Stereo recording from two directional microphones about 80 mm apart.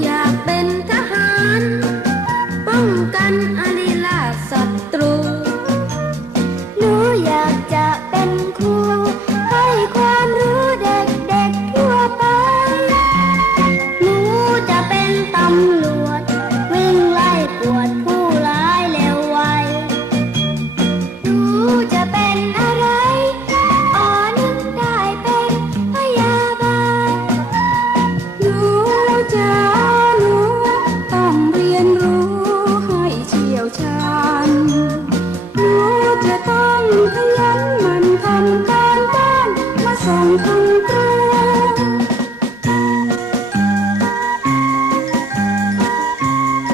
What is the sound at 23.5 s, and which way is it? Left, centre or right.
Music, right.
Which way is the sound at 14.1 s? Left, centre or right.
Right.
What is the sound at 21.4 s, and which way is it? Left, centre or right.
Music, right.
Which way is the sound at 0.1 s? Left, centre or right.
Right.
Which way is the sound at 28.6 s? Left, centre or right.
Right.